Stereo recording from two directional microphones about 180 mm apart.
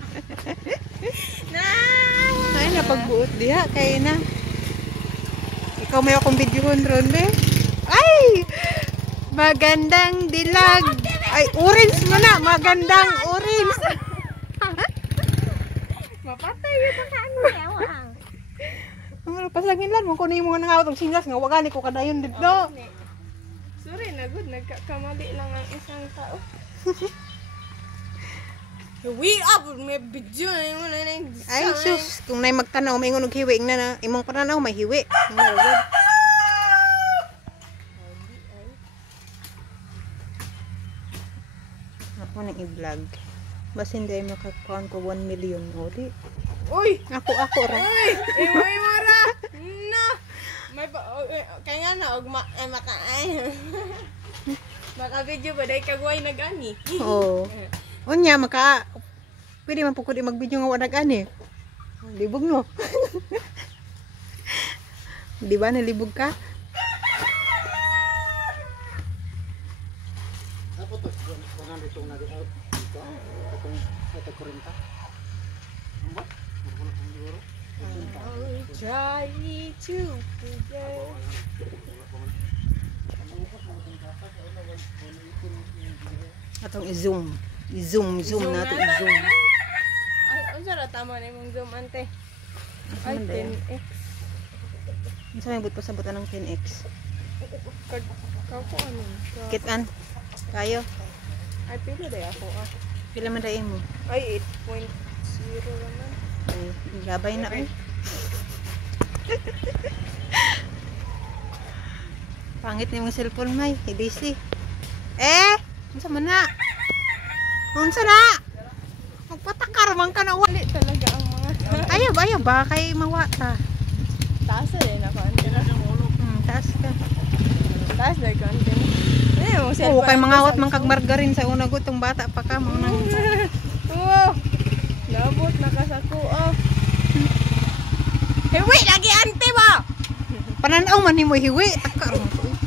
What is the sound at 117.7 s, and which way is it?
Speech, centre (ahead or behind).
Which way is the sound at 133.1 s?
45° right (ahead or behind).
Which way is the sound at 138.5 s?
15° right (ahead or behind).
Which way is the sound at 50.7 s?
35° right (ahead or behind).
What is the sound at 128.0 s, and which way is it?
Speech, 20° right (ahead or behind).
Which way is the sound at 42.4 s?
5° left (ahead or behind).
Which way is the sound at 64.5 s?
5° left (ahead or behind).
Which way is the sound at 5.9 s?
5° left (ahead or behind).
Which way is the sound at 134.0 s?
60° right (ahead or behind).